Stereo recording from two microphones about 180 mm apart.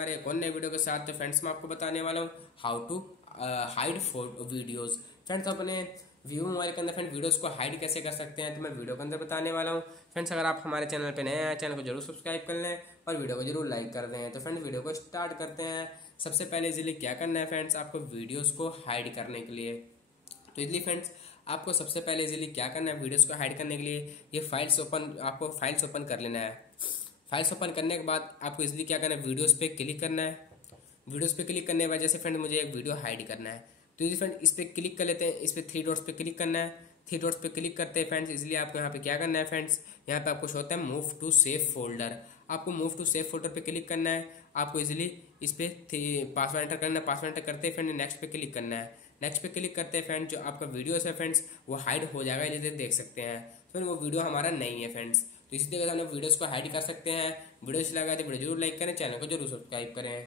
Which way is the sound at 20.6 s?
35° left (ahead or behind).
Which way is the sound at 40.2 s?
50° left (ahead or behind).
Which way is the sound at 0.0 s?
45° left (ahead or behind).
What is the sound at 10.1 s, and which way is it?
Speech, 5° right (ahead or behind).